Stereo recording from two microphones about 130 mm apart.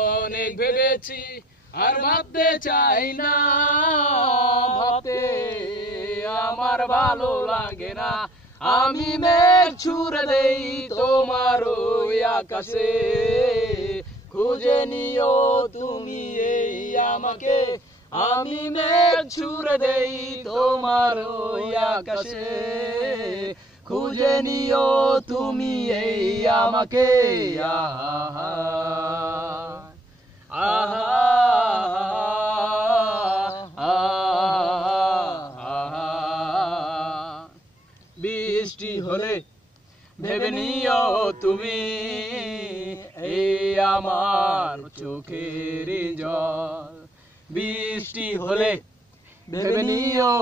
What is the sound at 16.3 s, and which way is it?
Music, 80° left.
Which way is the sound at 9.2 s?
30° left (ahead or behind).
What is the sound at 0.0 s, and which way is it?
Mantra, 90° left.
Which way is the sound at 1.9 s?
90° left.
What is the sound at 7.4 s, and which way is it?
Speech, centre (ahead or behind).